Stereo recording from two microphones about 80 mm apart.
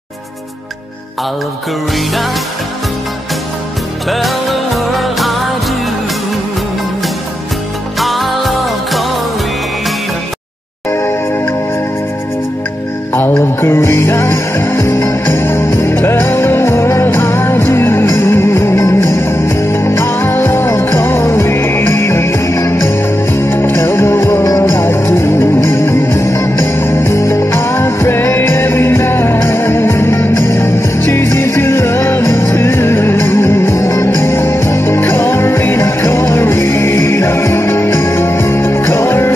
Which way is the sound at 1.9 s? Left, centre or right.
Centre.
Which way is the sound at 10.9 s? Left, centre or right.
Left.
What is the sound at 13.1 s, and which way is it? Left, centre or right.
Music, left.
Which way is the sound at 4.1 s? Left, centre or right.
Centre.